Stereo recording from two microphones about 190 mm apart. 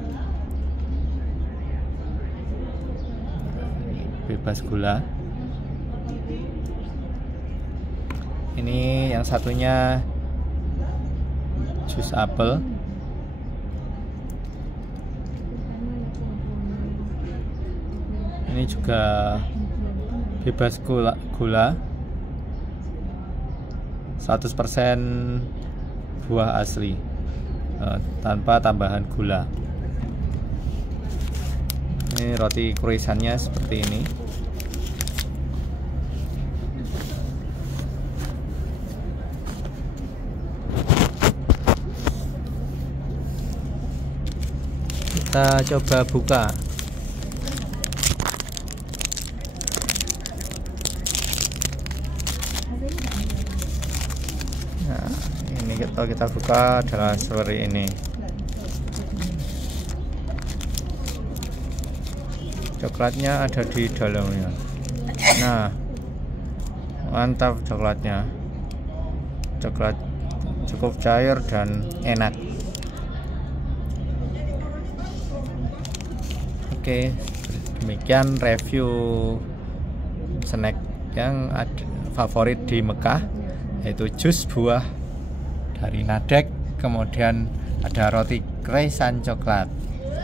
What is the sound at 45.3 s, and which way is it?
Speech, centre (ahead or behind).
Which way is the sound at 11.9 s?
10° right (ahead or behind).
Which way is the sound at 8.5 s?
10° right (ahead or behind).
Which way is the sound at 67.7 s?
10° right (ahead or behind).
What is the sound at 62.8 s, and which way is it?
Speech, 10° right (ahead or behind).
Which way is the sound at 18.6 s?
10° right (ahead or behind).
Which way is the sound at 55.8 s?
15° right (ahead or behind).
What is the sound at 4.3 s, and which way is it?
Speech, 10° right (ahead or behind).